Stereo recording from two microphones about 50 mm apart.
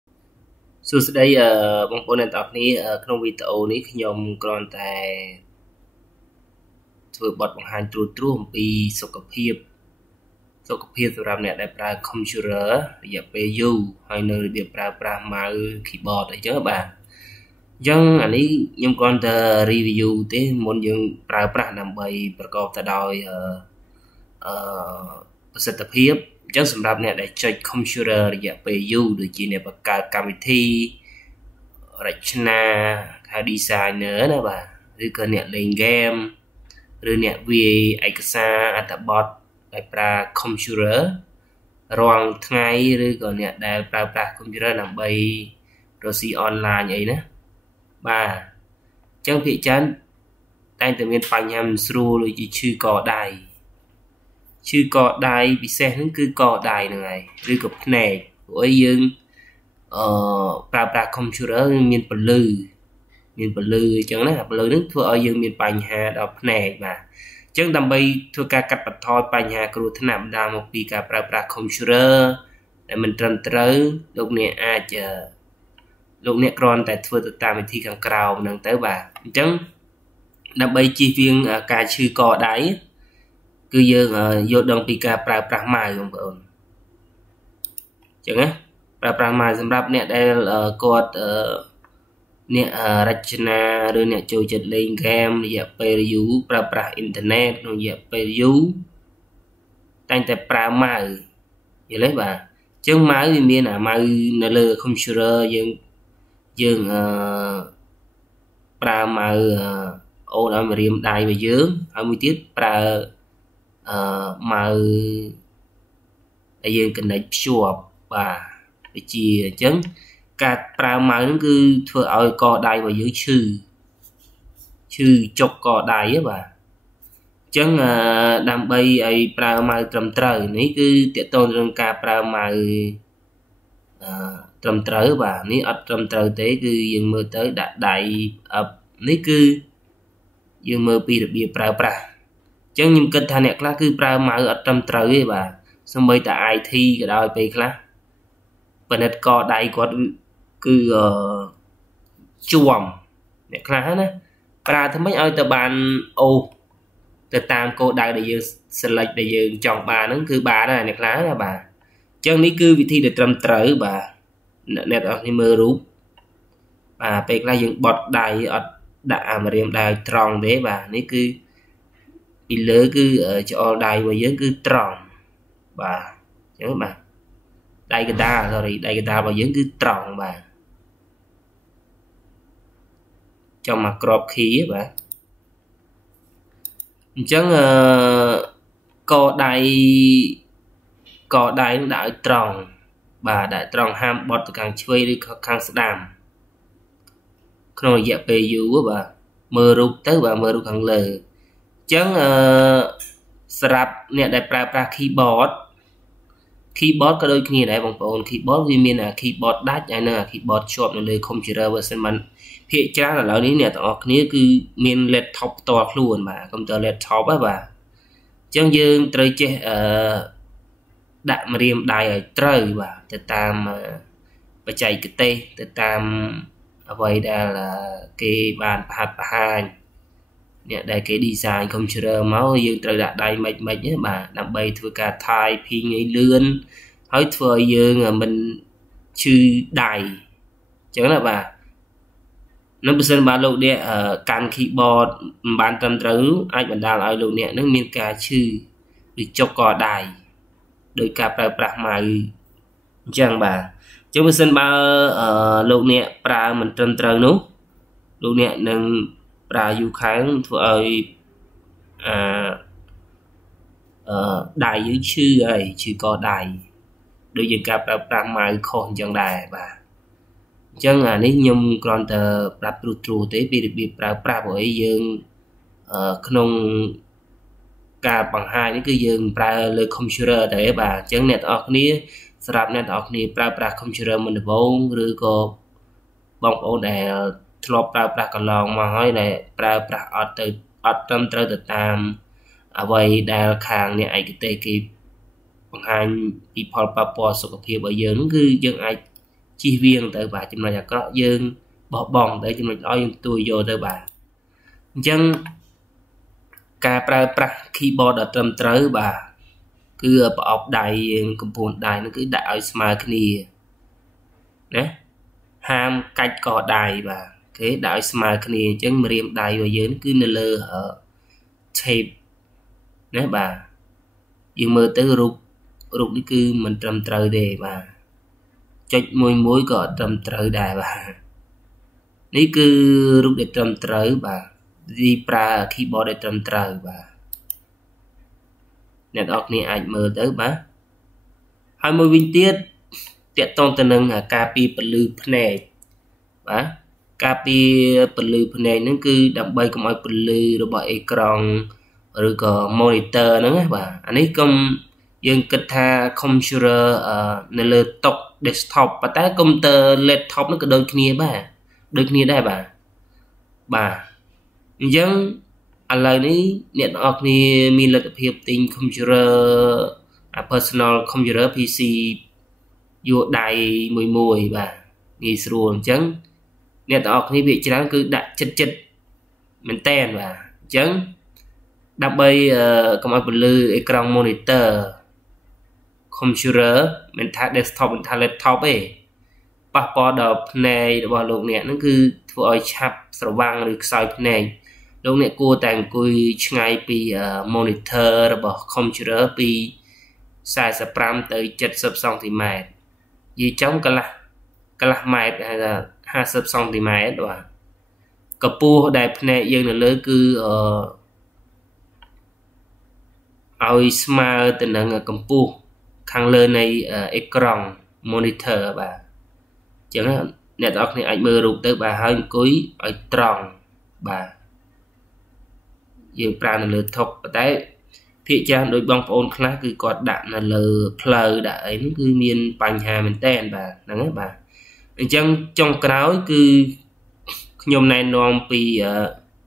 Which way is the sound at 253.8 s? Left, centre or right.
Centre.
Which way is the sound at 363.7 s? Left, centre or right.
Centre.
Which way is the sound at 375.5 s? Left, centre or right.
Centre.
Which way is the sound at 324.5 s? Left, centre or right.
Centre.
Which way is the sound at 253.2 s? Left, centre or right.
Centre.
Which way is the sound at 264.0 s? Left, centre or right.
Centre.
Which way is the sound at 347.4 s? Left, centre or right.
Centre.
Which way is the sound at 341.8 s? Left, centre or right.
Centre.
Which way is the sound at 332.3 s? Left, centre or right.
Centre.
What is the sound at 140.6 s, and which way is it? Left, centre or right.
Speech, centre.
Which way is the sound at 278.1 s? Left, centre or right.
Centre.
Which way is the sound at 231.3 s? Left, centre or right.
Centre.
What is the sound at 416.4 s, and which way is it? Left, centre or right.
Speech, centre.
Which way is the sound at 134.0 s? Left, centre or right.
Centre.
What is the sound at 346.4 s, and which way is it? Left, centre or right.
Speech, centre.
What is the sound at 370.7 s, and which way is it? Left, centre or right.
Speech, centre.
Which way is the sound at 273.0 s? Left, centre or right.
Centre.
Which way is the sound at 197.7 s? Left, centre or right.
Centre.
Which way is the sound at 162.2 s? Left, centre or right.
Centre.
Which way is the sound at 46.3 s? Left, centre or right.
Centre.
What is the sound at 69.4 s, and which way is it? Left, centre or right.
Speech, centre.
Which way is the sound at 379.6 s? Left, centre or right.
Centre.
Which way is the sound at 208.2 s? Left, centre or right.
Centre.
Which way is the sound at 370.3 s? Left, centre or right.
Centre.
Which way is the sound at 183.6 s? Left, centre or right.
Centre.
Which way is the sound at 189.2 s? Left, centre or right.
Centre.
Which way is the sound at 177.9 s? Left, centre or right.
Centre.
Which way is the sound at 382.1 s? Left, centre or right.
Centre.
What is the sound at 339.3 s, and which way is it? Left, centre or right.
Speech, centre.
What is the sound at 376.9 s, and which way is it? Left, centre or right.
Speech, centre.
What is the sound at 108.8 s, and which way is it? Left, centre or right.
Speech, centre.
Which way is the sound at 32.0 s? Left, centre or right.
Centre.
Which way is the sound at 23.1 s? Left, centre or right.
Centre.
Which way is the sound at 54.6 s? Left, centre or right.
Centre.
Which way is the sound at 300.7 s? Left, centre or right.
Centre.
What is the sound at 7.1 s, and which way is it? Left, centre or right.
Speech, centre.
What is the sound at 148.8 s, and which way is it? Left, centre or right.
Speech, centre.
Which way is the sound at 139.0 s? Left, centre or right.
Centre.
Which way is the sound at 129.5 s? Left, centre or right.
Right.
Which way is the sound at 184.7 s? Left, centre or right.
Centre.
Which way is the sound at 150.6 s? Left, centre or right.
Centre.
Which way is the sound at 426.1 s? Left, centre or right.
Centre.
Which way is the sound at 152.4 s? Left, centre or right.
Centre.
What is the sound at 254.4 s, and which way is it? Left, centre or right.
Speech, centre.